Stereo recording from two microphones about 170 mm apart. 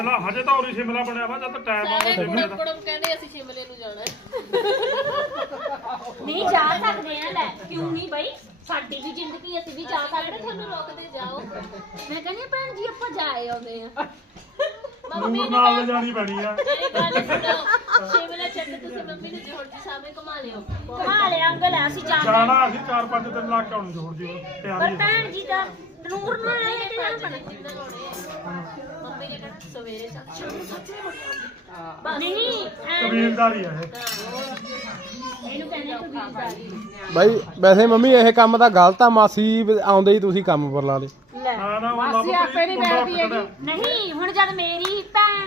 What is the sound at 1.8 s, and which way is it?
Speech, 25° left (ahead or behind).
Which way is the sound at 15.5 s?
15° right (ahead or behind).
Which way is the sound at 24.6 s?
15° right (ahead or behind).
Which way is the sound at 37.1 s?
20° right (ahead or behind).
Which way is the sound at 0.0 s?
5° right (ahead or behind).